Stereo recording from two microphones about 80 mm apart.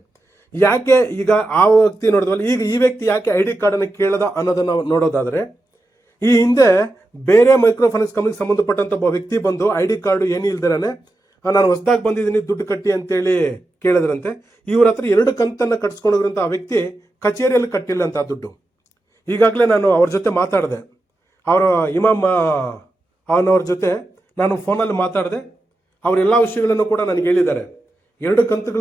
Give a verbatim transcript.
ಯಾಕೆ ಈಗ ಆ ವ್ಯಕ್ತಿ ನೋಡಿದ್ವಲ್ಲ, ಈಗ ಈ ವ್ಯಕ್ತಿ ಯಾಕೆ ಐ ಡಿ ಕಾರ್ಡ್ ಅನ್ನು ಕೇಳದ ಅನ್ನೋದನ್ನ ನೋಡೋದಾದ್ರೆ, ಈ ಹಿಂದೆ ಬೇರೆ ಮೈಕ್ರೋ ಫೈನಾನ್ಸ್ ಕಂಪ್ನಿಗೆ ಸಂಬಂಧಪಟ್ಟಂತ ಒಬ್ಬ ವ್ಯಕ್ತಿ ಬಂದು ಐ ಡಿ ಕಾರ್ಡು ಏನು ಇಲ್ದಿರಾನೆ ನಾನು ಹೊಸದಾಗಿ ಬಂದಿದ್ದೀನಿ ದುಡ್ಡು ಕಟ್ಟಿ ಅಂತೇಳಿ ಕೇಳಿದ್ರಂತೆ. ಇವ್ರ ಹತ್ರ ಎರಡು ಕಂತನ್ನ ಕಟ್ಸ್ಕೊಂಡೋಗ್ರಂತ ಆ ವ್ಯಕ್ತಿ ಕಚೇರಿಯಲ್ಲಿ ಕಟ್ಟಿಲ್ಲ ಅಂತ ಆ ದುಡ್ಡು. ಈಗಾಗಲೇ ನಾನು ಅವ್ರ ಜೊತೆ ಮಾತಾಡಿದೆ, ಅವರ ಇಮಾಮ್ ಅವನವ್ರ ಜೊತೆ ನಾನು ಫೋನಲ್ಲಿ ಮಾತಾಡಿದೆ. ಅವರೆಲ್ಲ ವಿಷಯಗಳನ್ನು ಕೂಡ ನನಗೆ ಹೇಳಿದ್ದಾರೆ. ಎರಡು ಕಂತುಗಳು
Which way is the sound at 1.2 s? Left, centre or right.
Centre.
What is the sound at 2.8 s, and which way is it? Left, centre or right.
Speech, left.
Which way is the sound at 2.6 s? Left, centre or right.
Left.